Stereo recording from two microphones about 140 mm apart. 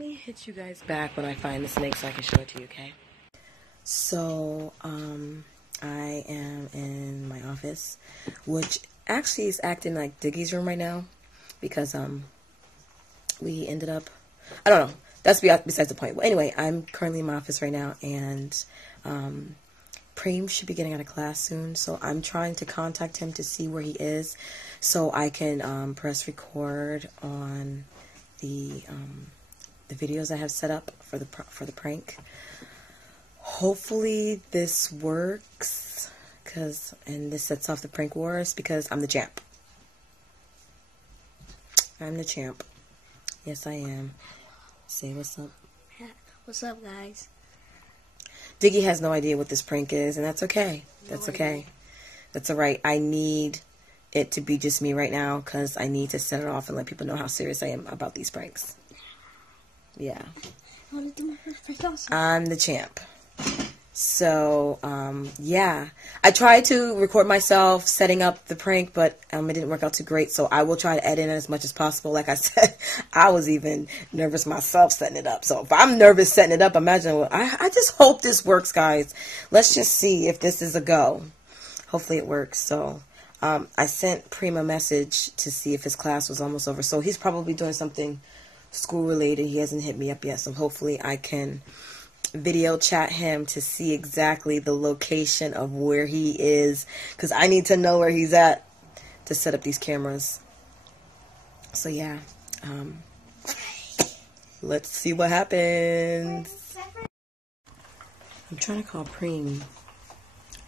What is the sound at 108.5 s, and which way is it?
Speech, 5° right (ahead or behind).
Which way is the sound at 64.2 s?
10° right (ahead or behind).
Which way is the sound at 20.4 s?
15° right (ahead or behind).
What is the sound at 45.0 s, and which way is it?
A woman's voice, centre (ahead or behind).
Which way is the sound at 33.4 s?
15° right (ahead or behind).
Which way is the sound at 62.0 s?
15° right (ahead or behind).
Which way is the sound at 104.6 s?
15° right (ahead or behind).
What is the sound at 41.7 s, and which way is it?
Speech, 15° right (ahead or behind).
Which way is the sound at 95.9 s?
15° right (ahead or behind).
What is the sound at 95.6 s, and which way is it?
Speech, centre (ahead or behind).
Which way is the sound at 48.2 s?
20° right (ahead or behind).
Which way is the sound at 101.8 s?
15° right (ahead or behind).